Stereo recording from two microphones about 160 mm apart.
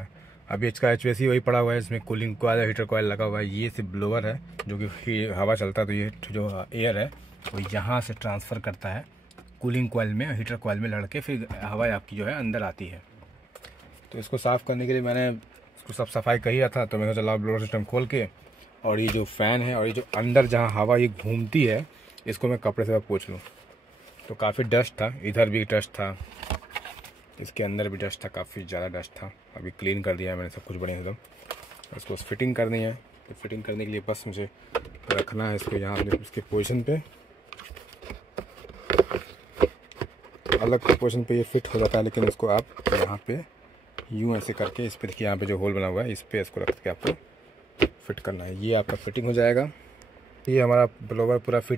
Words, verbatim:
अभी इसका H V A सी वही पड़ा हुआ है, इसमें कूलिंग कॉइल हीटर कॉइल लगा हुआ है। ये सिर्फ ब्लोअर है जो कि हवा चलता है तो ये जो एयर है वो यहाँ से ट्रांसफ़र करता है कूलिंग कॉइल में, हीटर कॉइल में लड़ के फिर हवा आपकी जो है अंदर आती है। तो इसको साफ़ करने के लिए मैंने इसको सब सफाई किया था, तो मैंने चला ब्लोअर सिस्टम खोल के और ये जो फ़ैन है और ये जो अंदर जहाँ हवा ये घूमती है इसको मैं कपड़े से पोंछ लूँ। तो काफ़ी डस्ट था, इधर भी डस्ट था, इसके अंदर भी डस्ट था, काफ़ी ज़्यादा डस्ट था। अभी क्लीन कर दिया है मैंने सब कुछ बढ़िया एकदम। इसको फिटिंग करनी है, तो फिटिंग करने के लिए बस मुझे रखना है इसको यहाँ इसके पोजीशन पे, अलग पोजीशन पे ये फिट हो जाता है। लेकिन इसको आप यहाँ पे यूँ ऐसे करके इस पर देखिए यहाँ पे जो होल बना हुआ है इस पर इसको रख के आपको फिट करना है। ये आपका फिटिंग हो जाएगा। ये हमारा ब्लोवर पूरा फिट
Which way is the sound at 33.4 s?
65° left (ahead or behind).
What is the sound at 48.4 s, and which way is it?
Speech, 45° left (ahead or behind).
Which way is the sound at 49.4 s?
5° left (ahead or behind).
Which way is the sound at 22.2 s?
Centre (ahead or behind).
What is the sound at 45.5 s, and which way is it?
Speech, 10° left (ahead or behind).